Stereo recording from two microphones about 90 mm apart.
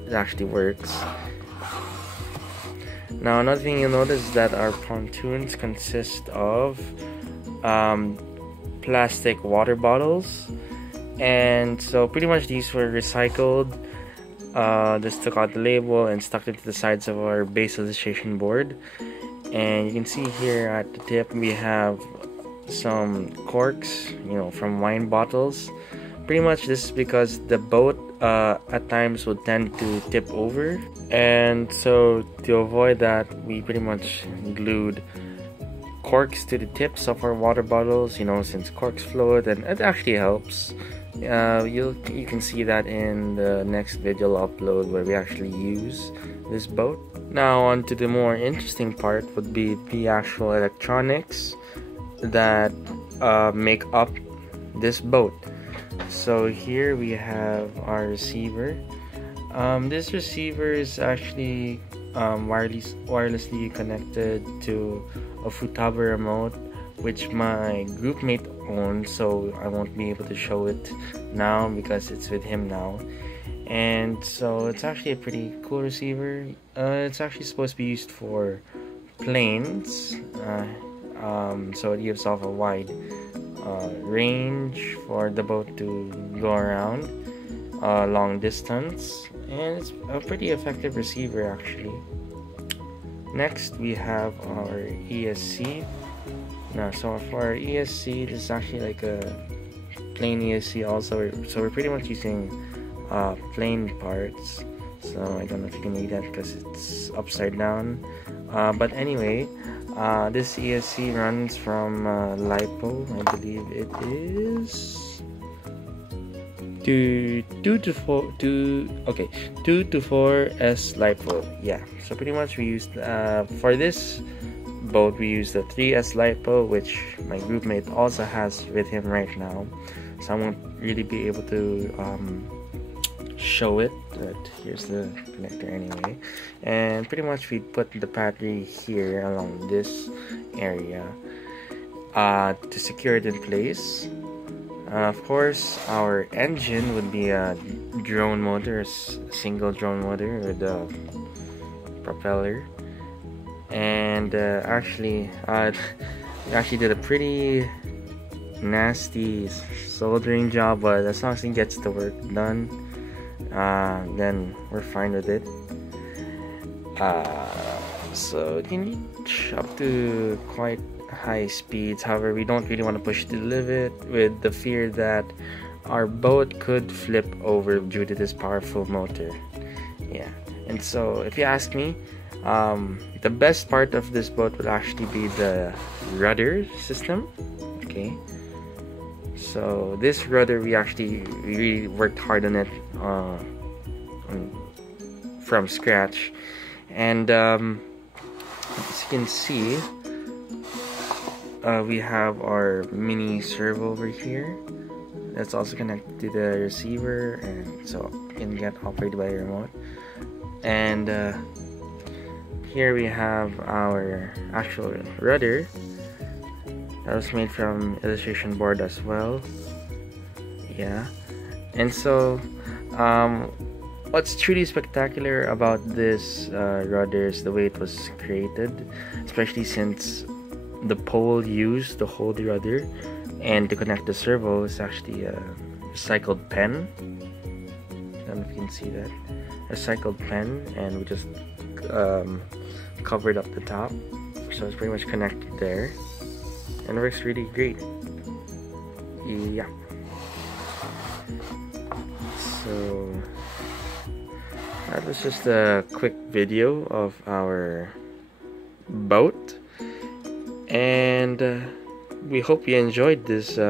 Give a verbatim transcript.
it actually works. Now another thing you'll notice is that our pontoons consist of um, plastic water bottles, and so pretty much these were recycled. Uh, just took out the label and stuck it to the sides of our base illustration board, and you can see here at the tip we have some corks, you know, from wine bottles. Pretty much this is because the boat uh, at times would tend to tip over, and so to avoid that we pretty much glued corks to the tips of our water bottles, you know, since corks float, and it actually helps. Uh, you'll, you can see that in the next video I'll upload where we actually use this boat. Now on to the more interesting part would be the actual electronics that uh, make up this boat. So here we have our receiver. Um, this receiver is actually um, wireless, wirelessly connected to a Futaba remote, which my group mate owns, so I won't be able to show it now because it's with him now. And so it's actually a pretty cool receiver. Uh, it's actually supposed to be used for planes, uh, um, so it gives off a wide uh, range for the boat to go around uh, long distance, and it's a pretty effective receiver actually. Next we have our E S C. Now, so for our E S C, this is actually like a plain E S C also, so we're pretty much using uh, plain parts. So I don't know if you can read that because it's upside down, uh, but anyway, uh, this E S C runs from uh, LiPo, I believe it is two, two to four, two, okay, two to four S LiPo. Yeah, so pretty much we used uh, for this boat we use the three S LiPo, which my group mate also has with him right now, so I won't really be able to um, show it, but here's the connector anyway. And pretty much we put the battery here along this area uh, to secure it in place. Uh, of course, our engine would be a drone motor, a single drone motor with a propeller. And uh, actually, uh, we actually did a pretty nasty soldering job, but as long as it gets the work done, uh, then we're fine with it. Uh, so it can reach up to quite high speeds. However, we don't really want to push the limit with the fear that our boat could flip over due to this powerful motor. Yeah, and so if you ask me, Um, the best part of this boat would actually be the rudder system. Okay, so this rudder we actually we really worked hard on it uh, from scratch, and um, as you can see, uh, we have our mini servo over here that's also connected to the receiver, and so it can get operated by a remote. And uh, here we have our actual rudder that was made from illustration board as well. Yeah, and so um, what's truly spectacular about this uh, rudder is the way it was created, especially since the pole used to hold the rudder and to connect the servo is actually a recycled pen. I don't know if you can see that. Recycled pen, and we just um, covered up the top, so it's pretty much connected there, and it works really great. Yeah. So that was just a quick video of our boat, and uh, we hope you enjoyed this uh,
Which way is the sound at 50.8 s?
35° left (ahead or behind).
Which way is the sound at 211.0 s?
15° right (ahead or behind).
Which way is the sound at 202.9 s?
10° left (ahead or behind).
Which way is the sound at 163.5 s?
35° left (ahead or behind).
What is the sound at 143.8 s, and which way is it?
Music, 40° left (ahead or behind).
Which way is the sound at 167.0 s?
50° left (ahead or behind).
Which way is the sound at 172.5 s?
35° left (ahead or behind).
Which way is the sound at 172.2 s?
25° left (ahead or behind).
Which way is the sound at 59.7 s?
5° left (ahead or behind).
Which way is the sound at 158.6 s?
30° left (ahead or behind).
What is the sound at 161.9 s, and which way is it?
Wind chime, 5° left (ahead or behind).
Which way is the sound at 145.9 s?
15° left (ahead or behind).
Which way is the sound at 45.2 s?
25° left (ahead or behind).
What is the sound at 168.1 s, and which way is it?
Speech, 40° left (ahead or behind).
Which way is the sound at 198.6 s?
35° left (ahead or behind).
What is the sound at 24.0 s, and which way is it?
Speech, 5° left (ahead or behind).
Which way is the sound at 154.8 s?
35° left (ahead or behind).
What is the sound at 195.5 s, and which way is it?
Speech, 40° left (ahead or behind).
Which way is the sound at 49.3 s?
20° left (ahead or behind).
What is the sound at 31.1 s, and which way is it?
Speech, 20° left (ahead or behind).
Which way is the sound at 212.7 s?
15° right (ahead or behind).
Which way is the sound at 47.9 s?
10° left (ahead or behind).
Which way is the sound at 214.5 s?
15° right (ahead or behind).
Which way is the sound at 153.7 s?
20° left (ahead or behind).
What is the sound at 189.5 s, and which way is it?
Speech, 20° left (ahead or behind).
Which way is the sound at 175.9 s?
40° left (ahead or behind).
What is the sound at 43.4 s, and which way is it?
Speech, 25° left (ahead or behind).